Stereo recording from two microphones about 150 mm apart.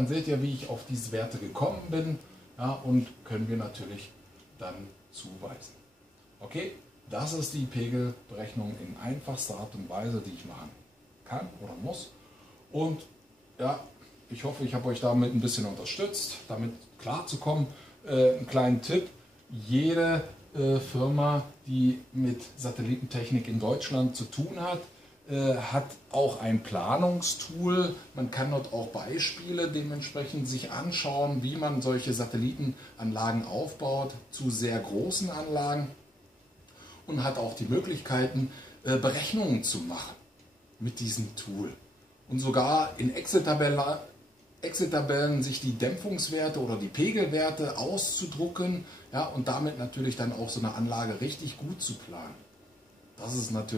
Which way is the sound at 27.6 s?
25° left (ahead or behind).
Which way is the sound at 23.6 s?
Centre (ahead or behind).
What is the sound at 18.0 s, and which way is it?
Speech, centre (ahead or behind).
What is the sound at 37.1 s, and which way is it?
Speech, 25° left (ahead or behind).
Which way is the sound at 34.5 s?
30° left (ahead or behind).